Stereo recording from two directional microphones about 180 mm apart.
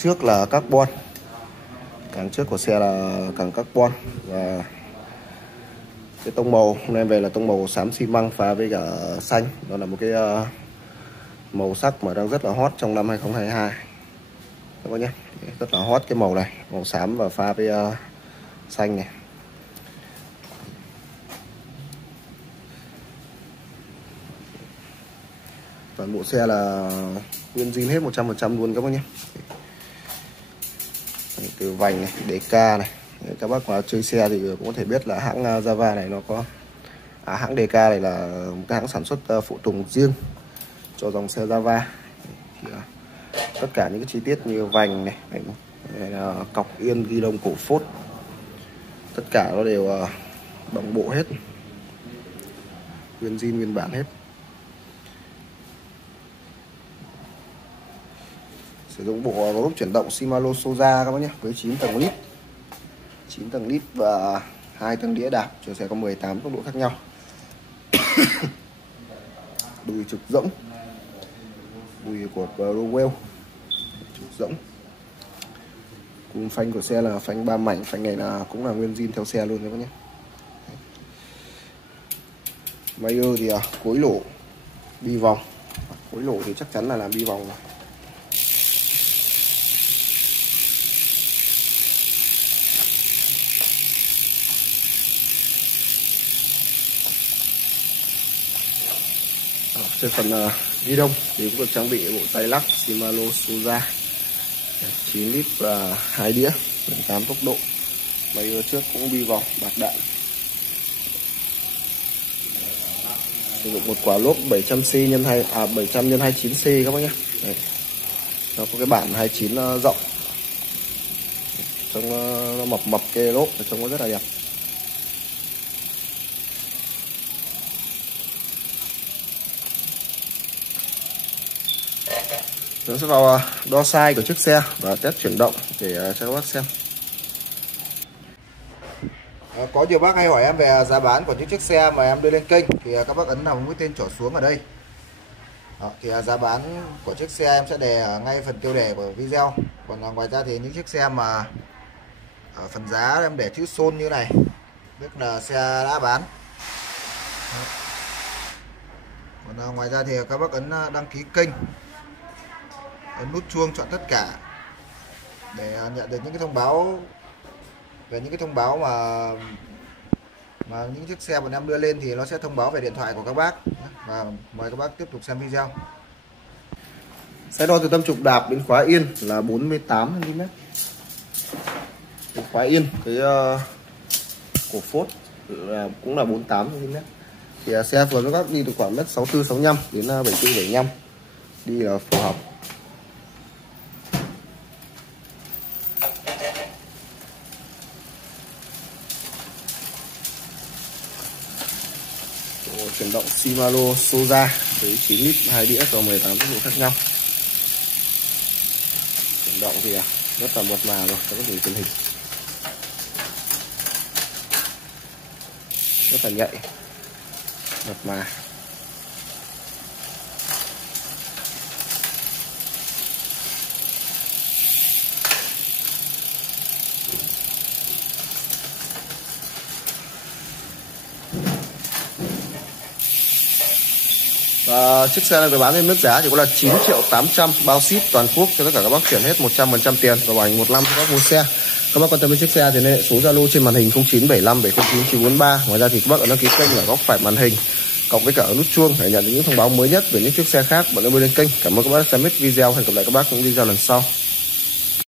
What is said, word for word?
Trước là carbon, càng trước của xe là càng carbon, và cái tông màu hôm nay về là tông màu xám xi măng pha với cả xanh. Đó là một cái uh, màu sắc mà đang rất là hot trong năm hai không hai hai các bác nhé, rất là hot cái màu này, màu xám và pha với uh, xanh này. Toàn bộ xe là nguyên zin hết một trăm phần trăm luôn các bác nhé. Từ vành này, đề ca này, các bác mà chơi xe thì cũng có thể biết là hãng Java này nó có à, hãng đê ca này là một cái hãng sản xuất phụ tùng riêng cho dòng xe Java. Thì, tất cả những cái chi tiết như vành này, này là cọc yên ghi lông cổ phốt, tất cả nó đều đồng bộ hết, nguyên zin nguyên bản hết. Sử dụng bộ lốp chuyển động Shimano Soja các bác nhé, với chín tầng lít, chín tầng lít và hai tầng đĩa đạp, cho xe có mười tám tốc độ khác nhau. Đùi trục rỗng, đùi của Rowell trục rỗng. Cùng phanh của xe là phanh ba mảnh, phanh này là cũng là nguyên zin theo xe luôn các bác nhé. Mayer thì cối lỗ bi vòng, cối lỗ thì chắc chắn là làm bi vòng rồi. Trên phần uh, ghi đông thì cũng được trang bị bộ tay lắc Shimano Soja chín lít và hai đĩa, mười tám tốc độ. Mayer trước cũng bi vòng bạc đạn. Sử dụng một quả lốp bảy trăm xi nhân hai à bảy trăm nhân hai mươi chín xi các bác nhé. Đấy. Nó có cái bản hai mươi chín uh, rộng, trông uh, nó mập mập cái lốp, trông nó rất là đẹp. Chúng sẽ vào đo size của chiếc xe và test chuyển động để cho các bác xem. À, có nhiều bác hay hỏi em về giá bán của những chiếc xe mà em đưa lên kênh thì các bác ấn vào mũi tên trỏ xuống ở đây. Đó, thì giá bán của chiếc xe em sẽ đề ngay phần tiêu đề của video. Còn ngoài ra thì những chiếc xe mà ở phần giá em để chữ Son như này, tức là xe đã bán. Đó. Còn ngoài ra thì các bác ấn đăng ký kênh, ấn nút chuông chọn tất cả để nhận được những cái thông báo về những cái thông báo mà mà những chiếc xe bọn em đưa lên thì nó sẽ thông báo về điện thoại của các bác. Và mời các bác tiếp tục xem video. Xe đo từ tâm trục đạp đến khóa yên là bốn mươi tám xăng ti mét. Đến khóa yên cái uh, cổ phốt là cũng là bốn mươi tám xăng ti mét. Thì uh, xe vừa các bác đi từ khoảng mét sáu mươi tư sáu mươi lăm đến uh, bảy mươi tư bảy mươi lăm, đi là phù hợp. Chuyển động Shimano Soja với chín lít hai đĩa và mười tám tốc độ khác nhau. Chuyển động thì rất là mượt mà rồi, các bác nhìn truyền hình rất là nhạy, mượt mà. Và chiếc xe này được bán lên mức giá chỉ có là chín triệu tám trăm, bao ship toàn quốc cho tất cả các bác chuyển hết một trăm phần trăm tiền và bảo hành một năm cho các mua xe. Các bác quan tâm đến chiếc xe thì liên hệ số Zalo trên màn hình không chín bảy năm bảy không chín chín bốn ba. Ngoài ra thì các bác ấn đăng ký kênh ở góc phải màn hình cộng với cả nút chuông để nhận được những thông báo mới nhất về những chiếc xe khác bọn em đưa lên kênh. Cảm ơn các bác đã xem hết video, hẹn gặp lại các bác trong video lần sau.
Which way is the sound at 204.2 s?
15° left (ahead or behind).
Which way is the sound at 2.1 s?
Centre (ahead or behind).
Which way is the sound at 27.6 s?
15° right (ahead or behind).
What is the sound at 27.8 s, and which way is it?
Speech, 5° right (ahead or behind).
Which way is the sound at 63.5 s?
Centre (ahead or behind).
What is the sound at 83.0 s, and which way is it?
Speech, 10° right (ahead or behind).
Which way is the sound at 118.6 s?
Centre (ahead or behind).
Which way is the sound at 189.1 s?
15° left (ahead or behind).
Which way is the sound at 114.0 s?
10° left (ahead or behind).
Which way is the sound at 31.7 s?
5° right (ahead or behind).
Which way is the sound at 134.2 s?
10° left (ahead or behind).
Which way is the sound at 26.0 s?
20° left (ahead or behind).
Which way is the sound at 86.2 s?
15° right (ahead or behind).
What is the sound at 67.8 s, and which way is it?
Cough, 15° left (ahead or behind).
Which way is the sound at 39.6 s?
15° right (ahead or behind).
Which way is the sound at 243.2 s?
60° left (ahead or behind).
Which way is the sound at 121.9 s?
Centre (ahead or behind).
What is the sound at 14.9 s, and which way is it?
Speech, 5° left (ahead or behind).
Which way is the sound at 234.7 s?
Centre (ahead or behind).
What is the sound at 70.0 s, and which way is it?
Speech, 20° left (ahead or behind).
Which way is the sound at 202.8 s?
5° left (ahead or behind).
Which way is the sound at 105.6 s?
5° left (ahead or behind).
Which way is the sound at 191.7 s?
10° right (ahead or behind).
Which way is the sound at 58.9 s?
5° left (ahead or behind).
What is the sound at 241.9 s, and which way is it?
Speech, 40° left (ahead or behind).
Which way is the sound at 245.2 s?
15° left (ahead or behind).